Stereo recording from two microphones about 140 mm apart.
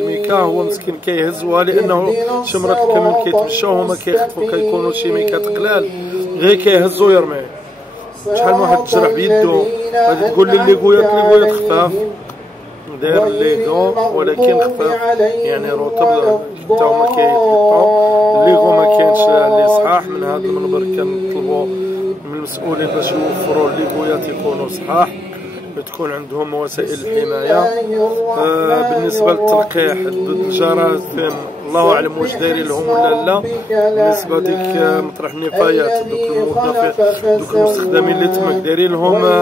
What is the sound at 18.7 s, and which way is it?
Speech, 15° right (ahead or behind).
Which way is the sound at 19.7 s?
15° right (ahead or behind).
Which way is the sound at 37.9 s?
20° right (ahead or behind).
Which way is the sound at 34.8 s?
20° right (ahead or behind).